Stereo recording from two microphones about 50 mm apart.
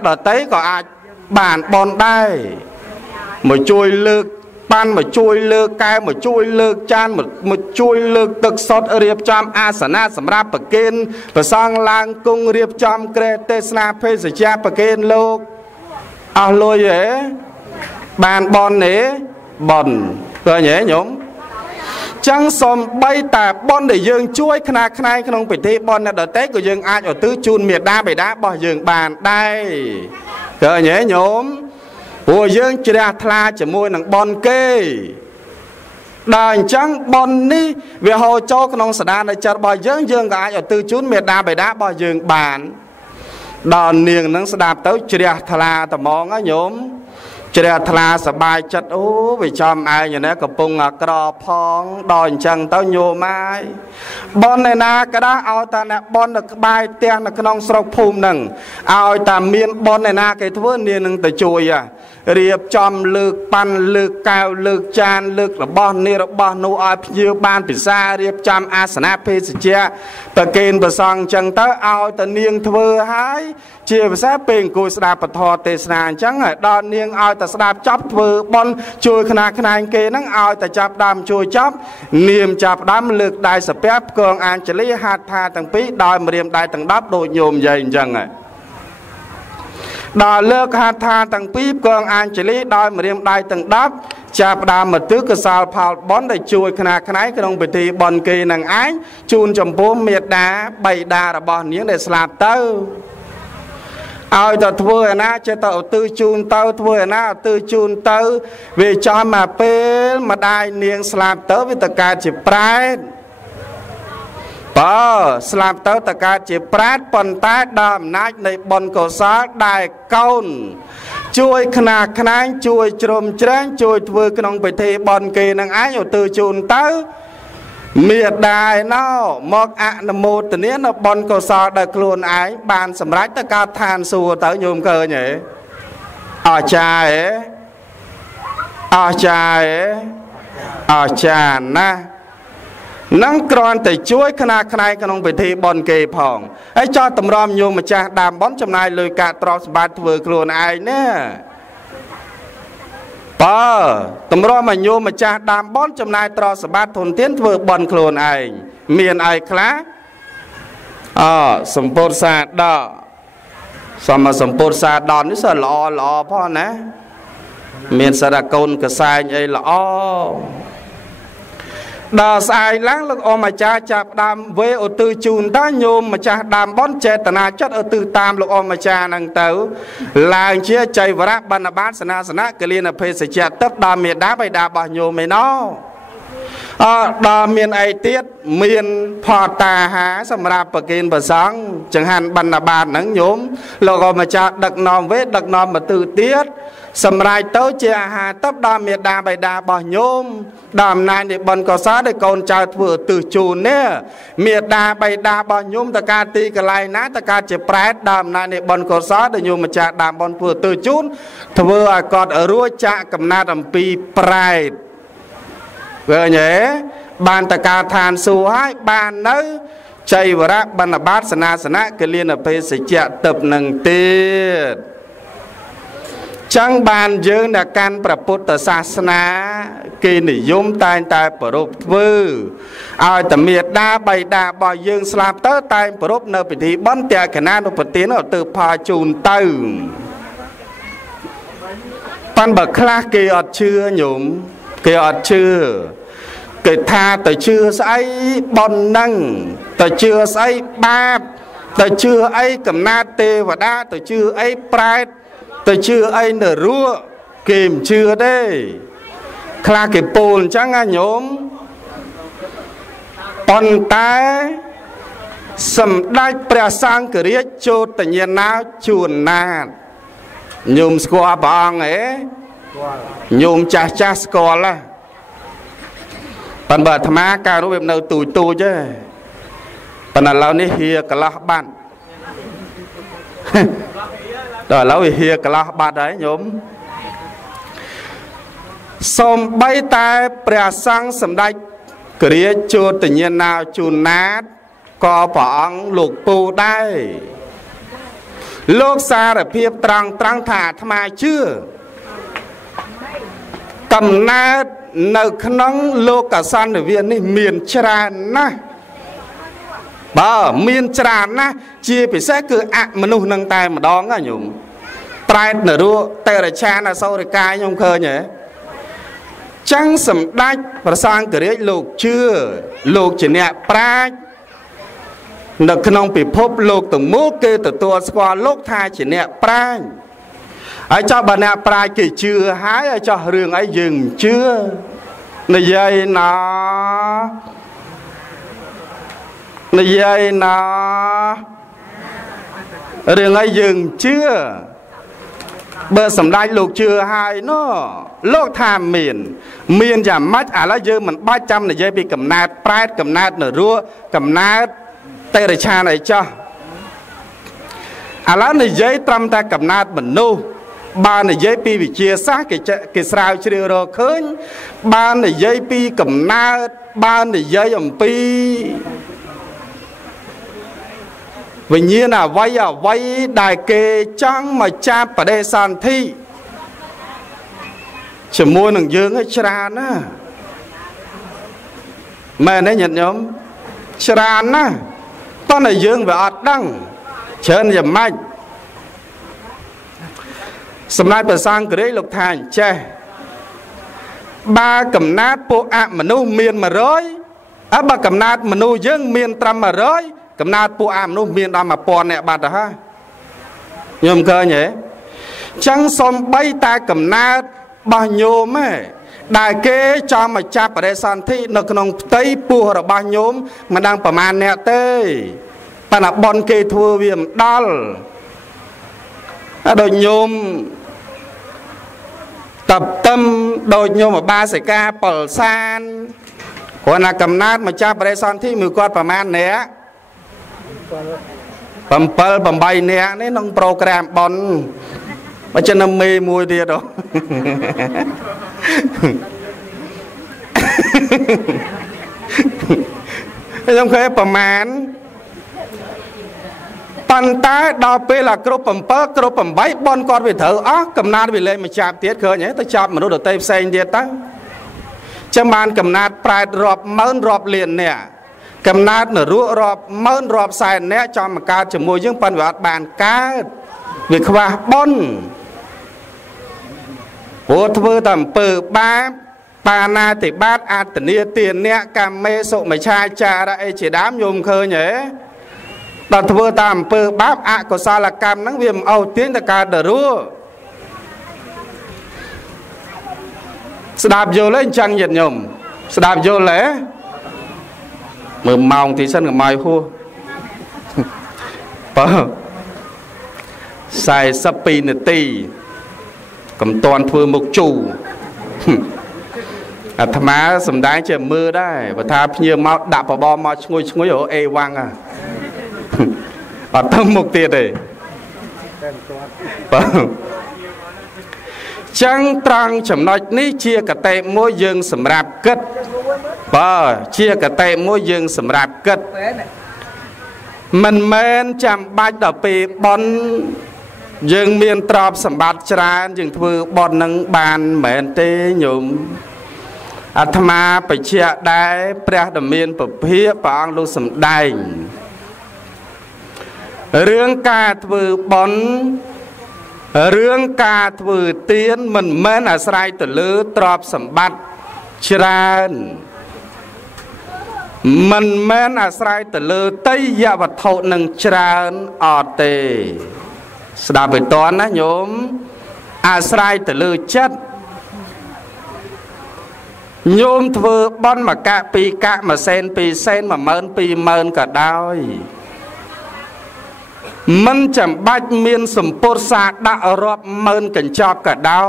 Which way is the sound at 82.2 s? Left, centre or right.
Left.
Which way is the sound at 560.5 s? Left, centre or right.
Centre.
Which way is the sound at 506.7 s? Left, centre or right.
Centre.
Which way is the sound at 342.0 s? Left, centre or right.
Right.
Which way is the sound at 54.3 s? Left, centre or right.
Centre.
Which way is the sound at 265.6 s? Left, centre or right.
Centre.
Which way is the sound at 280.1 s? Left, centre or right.
Centre.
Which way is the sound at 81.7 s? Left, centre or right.
Centre.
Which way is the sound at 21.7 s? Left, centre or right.
Centre.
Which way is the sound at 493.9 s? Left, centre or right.
Centre.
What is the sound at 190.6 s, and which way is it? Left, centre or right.
A man's voice, centre.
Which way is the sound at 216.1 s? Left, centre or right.
Centre.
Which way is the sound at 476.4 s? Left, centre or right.
Centre.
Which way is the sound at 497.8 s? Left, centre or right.
Right.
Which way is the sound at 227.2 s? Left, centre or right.
Centre.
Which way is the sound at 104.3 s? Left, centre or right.
Centre.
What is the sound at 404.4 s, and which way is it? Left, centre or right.
Speech, centre.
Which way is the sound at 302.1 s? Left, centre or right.
Right.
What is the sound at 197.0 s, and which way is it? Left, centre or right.
A man's voice, centre.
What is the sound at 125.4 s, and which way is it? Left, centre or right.
A man's voice, centre.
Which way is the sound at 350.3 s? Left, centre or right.
Left.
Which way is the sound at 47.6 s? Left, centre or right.
Centre.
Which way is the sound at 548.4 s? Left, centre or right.
Left.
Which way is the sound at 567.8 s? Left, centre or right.
Centre.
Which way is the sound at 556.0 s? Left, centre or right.
Centre.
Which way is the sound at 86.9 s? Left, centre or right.
Centre.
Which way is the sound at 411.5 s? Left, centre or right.
Centre.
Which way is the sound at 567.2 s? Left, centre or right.
Centre.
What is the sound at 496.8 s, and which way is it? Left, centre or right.
A man's voice, centre.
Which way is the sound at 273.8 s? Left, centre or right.
Centre.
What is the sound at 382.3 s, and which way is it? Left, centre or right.
A man's voice, centre.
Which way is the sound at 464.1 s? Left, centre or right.
Centre.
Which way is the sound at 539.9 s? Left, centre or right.
Centre.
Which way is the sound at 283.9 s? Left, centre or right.
Right.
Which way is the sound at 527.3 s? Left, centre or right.
Centre.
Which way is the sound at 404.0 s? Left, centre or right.
Centre.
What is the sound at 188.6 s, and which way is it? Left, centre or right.
A man's voice, centre.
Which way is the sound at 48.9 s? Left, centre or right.
Centre.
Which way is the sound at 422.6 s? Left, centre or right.
Centre.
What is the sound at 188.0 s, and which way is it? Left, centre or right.
A man's voice, centre.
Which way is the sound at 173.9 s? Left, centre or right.
Centre.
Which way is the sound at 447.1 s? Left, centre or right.
Centre.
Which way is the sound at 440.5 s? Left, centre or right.
Centre.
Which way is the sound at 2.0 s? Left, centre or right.
Centre.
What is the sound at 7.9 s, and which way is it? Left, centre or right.
A man's voice, centre.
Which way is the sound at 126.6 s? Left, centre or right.
Centre.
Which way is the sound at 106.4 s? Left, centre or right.
Left.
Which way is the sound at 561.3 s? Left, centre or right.
Left.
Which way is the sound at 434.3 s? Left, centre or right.
Centre.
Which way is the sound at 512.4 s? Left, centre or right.
Centre.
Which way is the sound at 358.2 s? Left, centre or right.
Centre.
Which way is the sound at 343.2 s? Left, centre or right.
Centre.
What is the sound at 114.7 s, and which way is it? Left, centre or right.
A man's voice, centre.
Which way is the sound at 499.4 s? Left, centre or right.
Centre.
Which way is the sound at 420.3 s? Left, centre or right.
Centre.